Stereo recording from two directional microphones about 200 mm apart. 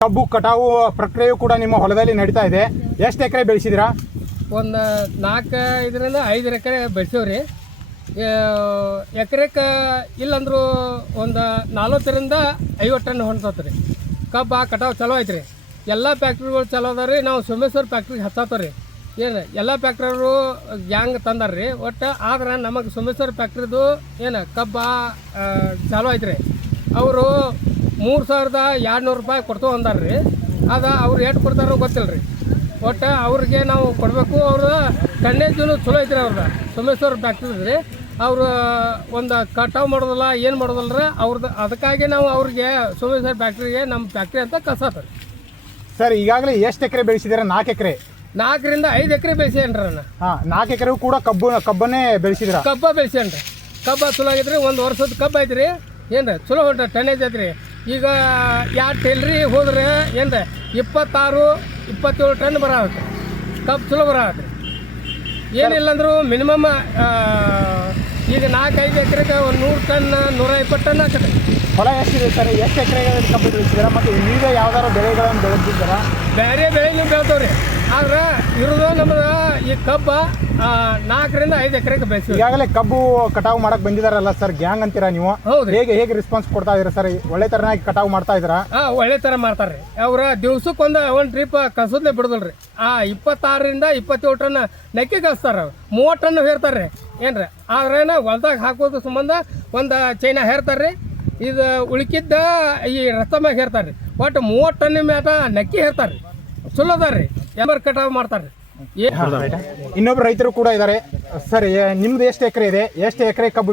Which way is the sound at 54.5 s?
25° right (ahead or behind).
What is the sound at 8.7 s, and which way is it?
Speech, 5° right (ahead or behind).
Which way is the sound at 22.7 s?
30° right (ahead or behind).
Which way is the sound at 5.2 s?
30° right (ahead or behind).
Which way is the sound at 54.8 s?
10° right (ahead or behind).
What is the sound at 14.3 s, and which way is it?
Speech, 30° right (ahead or behind).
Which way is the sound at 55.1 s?
30° right (ahead or behind).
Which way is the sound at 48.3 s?
25° right (ahead or behind).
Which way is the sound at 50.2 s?
5° right (ahead or behind).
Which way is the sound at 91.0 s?
25° right (ahead or behind).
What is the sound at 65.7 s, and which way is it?
Speech, 30° right (ahead or behind).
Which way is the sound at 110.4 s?
Centre (ahead or behind).